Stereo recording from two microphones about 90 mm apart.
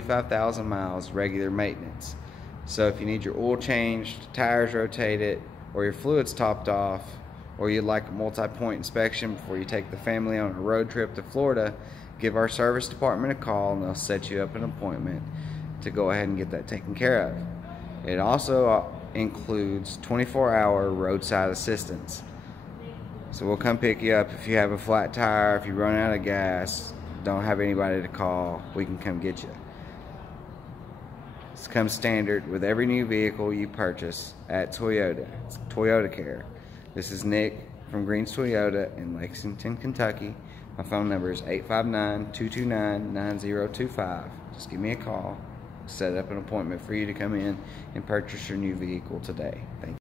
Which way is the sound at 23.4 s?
20° left (ahead or behind).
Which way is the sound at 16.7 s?
15° left (ahead or behind).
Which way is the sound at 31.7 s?
25° left (ahead or behind).